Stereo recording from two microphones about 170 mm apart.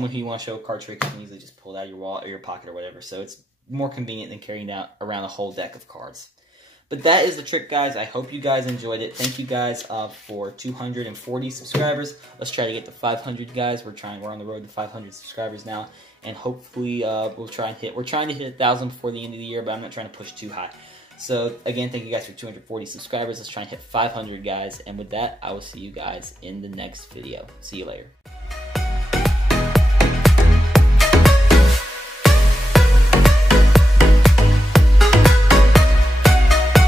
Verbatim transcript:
When you want to show a card trick, you can easily just pull it out of your wallet or your pocket or whatever. So it's more convenient than carrying out around a whole deck of cards. But that is the trick, guys. I hope you guys enjoyed it. Thank you guys uh, for two hundred forty subscribers. Let's try to get to five hundred, guys. We're trying. We're on the road to five hundred subscribers now, and hopefully uh, we'll try and hit. We're trying to hit a thousand before the end of the year, but I'm not trying to push too high. So again, thank you guys for two hundred forty subscribers. Let's try and hit five hundred, guys. And with that, I will see you guys in the next video. See you later.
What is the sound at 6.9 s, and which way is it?
Speech, 30° right (ahead or behind).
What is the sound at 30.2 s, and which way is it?
Music, centre (ahead or behind).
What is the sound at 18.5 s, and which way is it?
Speech, 30° right (ahead or behind).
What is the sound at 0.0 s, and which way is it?
Speech, 25° right (ahead or behind).